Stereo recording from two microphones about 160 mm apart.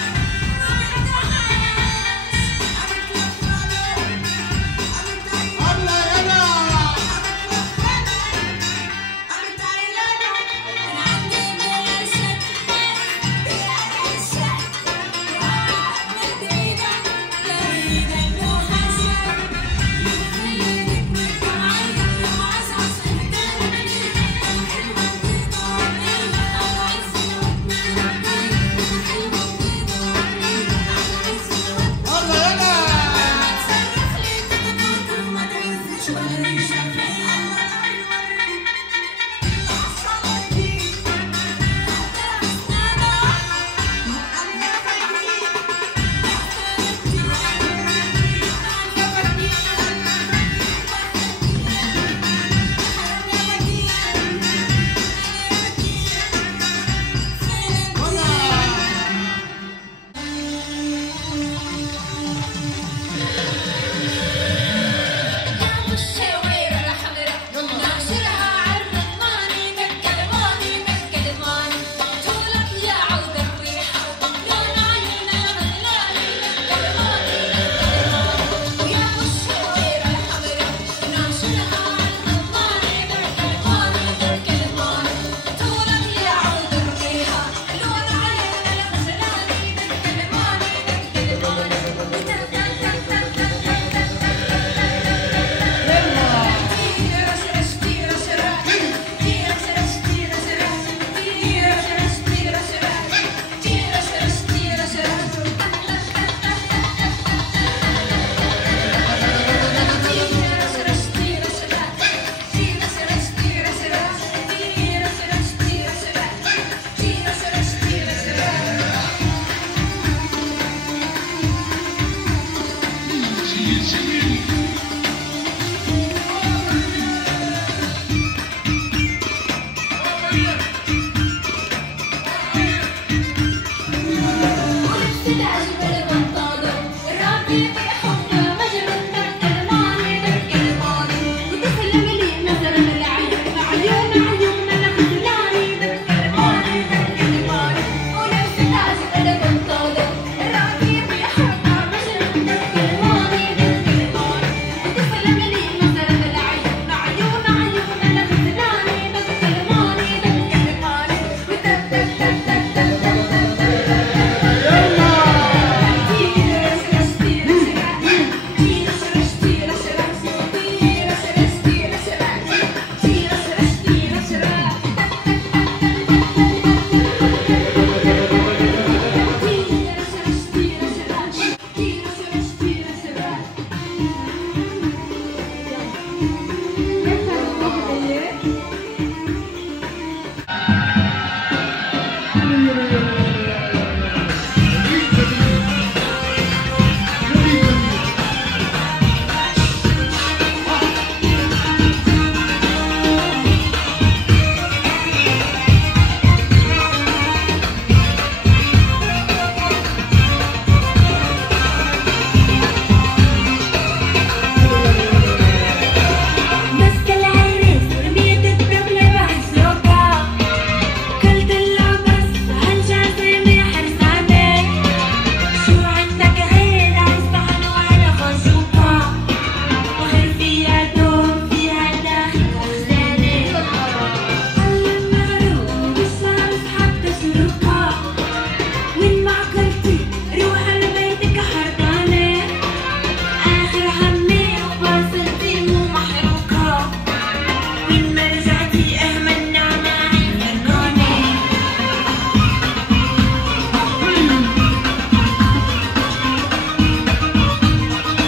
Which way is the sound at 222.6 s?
5° left (ahead or behind).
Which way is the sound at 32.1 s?
20° left (ahead or behind).